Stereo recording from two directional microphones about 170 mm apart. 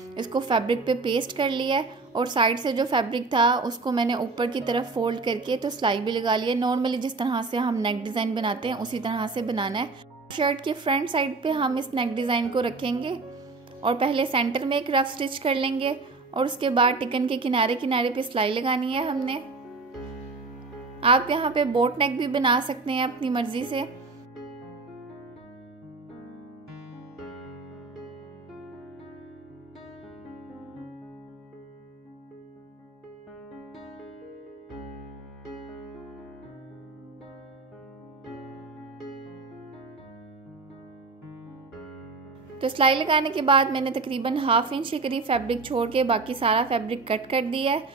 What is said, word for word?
इसको फैब्रिक पे पेस्ट कर लिया है और साइड से जो फैब्रिक था उसको मैंने ऊपर की तरफ फोल्ड करके तो सिलाई भी लगा लिया। नॉर्मली जिस तरह से हम नेक डिज़ाइन बनाते हैं उसी तरह से बनाना है। शर्ट की फ्रंट साइड पे हम इस नेक डिज़ाइन को रखेंगे और पहले सेंटर में एक रफ स्टिच कर लेंगे और उसके बाद टिकन के किनारे किनारे पे सिलाई लगानी है हमने। आप यहाँ पे बोट नेक भी बना सकते हैं अपनी मर्जी से। तो सिलाई लगाने के बाद मैंने तकरीबन हाफ इंच के करीब फैब्रिक छोड़ के बाकी सारा फैब्रिक कट कर दिया है।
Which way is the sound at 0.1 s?
25° right (ahead or behind).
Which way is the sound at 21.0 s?
30° right (ahead or behind).